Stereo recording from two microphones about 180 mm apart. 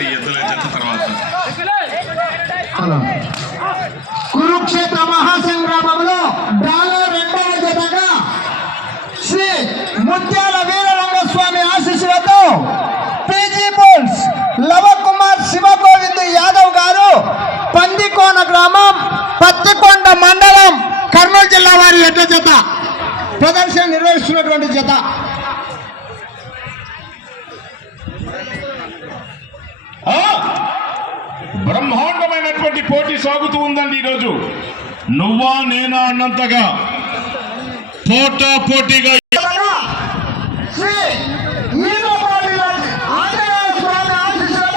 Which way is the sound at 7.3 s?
25° left (ahead or behind).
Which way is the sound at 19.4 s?
20° right (ahead or behind).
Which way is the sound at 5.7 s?
15° left (ahead or behind).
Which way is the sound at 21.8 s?
90° right.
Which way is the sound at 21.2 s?
75° right (ahead or behind).